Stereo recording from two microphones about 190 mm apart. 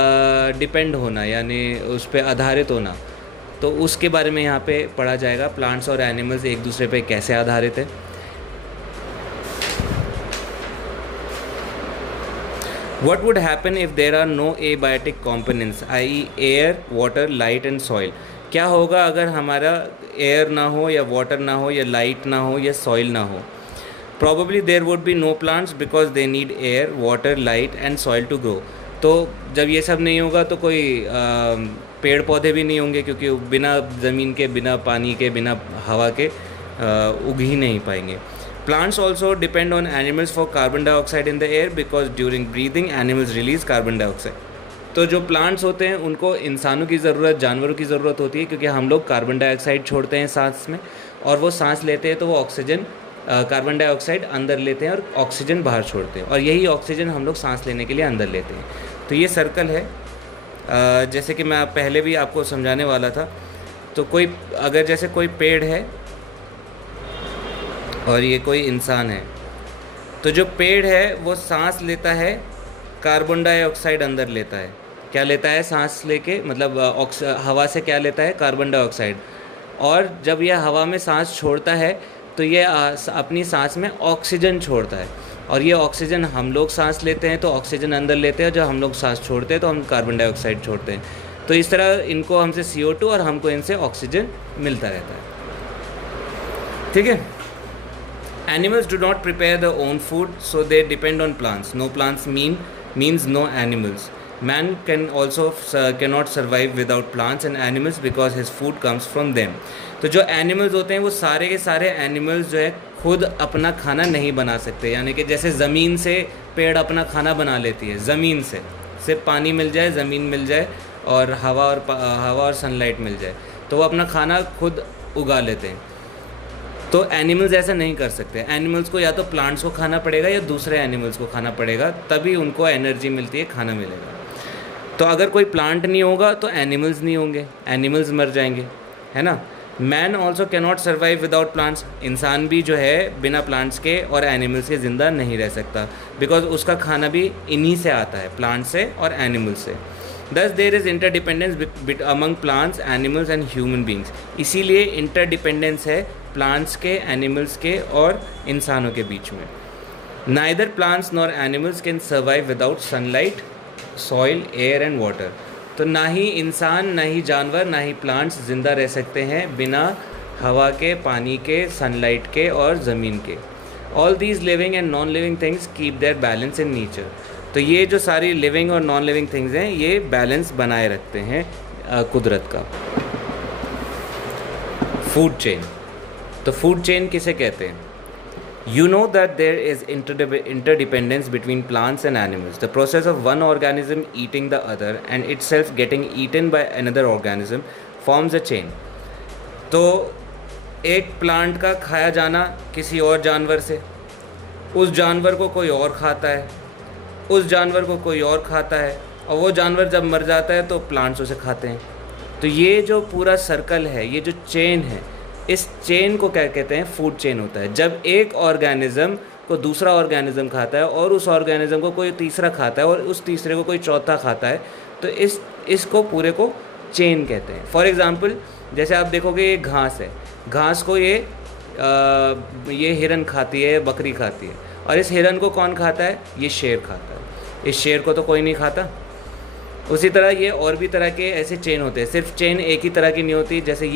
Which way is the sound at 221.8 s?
65° left (ahead or behind).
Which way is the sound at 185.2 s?
60° left (ahead or behind).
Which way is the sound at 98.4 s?
65° left (ahead or behind).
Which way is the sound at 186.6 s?
60° left (ahead or behind).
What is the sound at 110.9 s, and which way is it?
Speech, 65° left (ahead or behind).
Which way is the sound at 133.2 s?
65° left (ahead or behind).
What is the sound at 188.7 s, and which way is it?
A man's voice, 70° left (ahead or behind).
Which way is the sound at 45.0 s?
60° left (ahead or behind).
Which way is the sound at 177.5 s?
65° left (ahead or behind).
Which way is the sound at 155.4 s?
65° left (ahead or behind).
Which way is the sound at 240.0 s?
60° left (ahead or behind).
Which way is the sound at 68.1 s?
65° left (ahead or behind).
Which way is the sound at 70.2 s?
60° left (ahead or behind).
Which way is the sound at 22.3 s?
60° left (ahead or behind).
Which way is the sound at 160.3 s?
65° left (ahead or behind).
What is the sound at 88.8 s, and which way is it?
Speech, 55° left (ahead or behind).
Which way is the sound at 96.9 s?
70° left (ahead or behind).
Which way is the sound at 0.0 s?
55° left (ahead or behind).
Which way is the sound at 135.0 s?
65° left (ahead or behind).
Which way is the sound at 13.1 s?
65° left (ahead or behind).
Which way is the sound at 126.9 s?
65° left (ahead or behind).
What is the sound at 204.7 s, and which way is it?
Speech, 70° left (ahead or behind).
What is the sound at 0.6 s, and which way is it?
Speech, 55° left (ahead or behind).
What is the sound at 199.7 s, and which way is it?
Speech, 70° left (ahead or behind).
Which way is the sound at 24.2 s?
65° left (ahead or behind).